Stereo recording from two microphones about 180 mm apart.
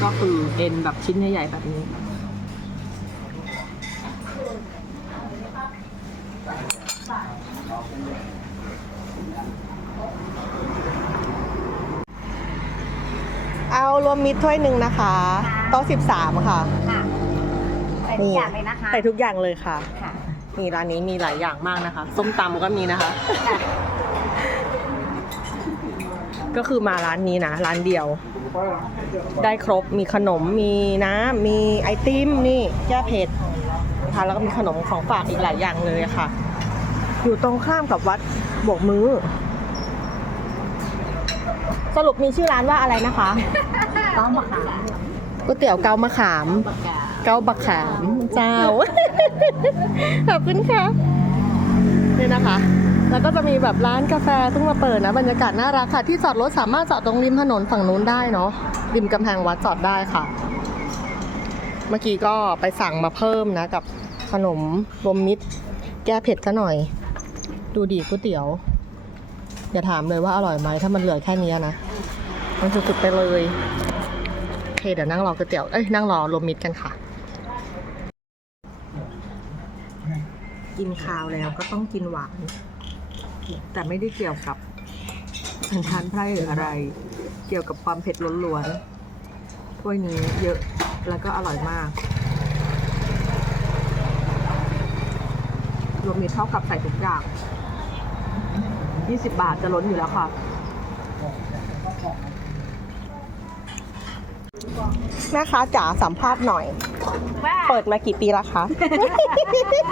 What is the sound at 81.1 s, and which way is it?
Speech, 15° left (ahead or behind).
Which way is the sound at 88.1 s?
20° left (ahead or behind).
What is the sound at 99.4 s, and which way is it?
Speech, 20° left (ahead or behind).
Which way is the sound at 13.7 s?
Centre (ahead or behind).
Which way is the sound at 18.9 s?
10° left (ahead or behind).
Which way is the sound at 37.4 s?
20° left (ahead or behind).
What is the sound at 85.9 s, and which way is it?
Speech, 20° left (ahead or behind).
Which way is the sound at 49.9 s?
Centre (ahead or behind).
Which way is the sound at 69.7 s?
30° right (ahead or behind).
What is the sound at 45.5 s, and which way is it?
Speech, 20° right (ahead or behind).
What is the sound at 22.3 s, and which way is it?
Speech, 5° right (ahead or behind).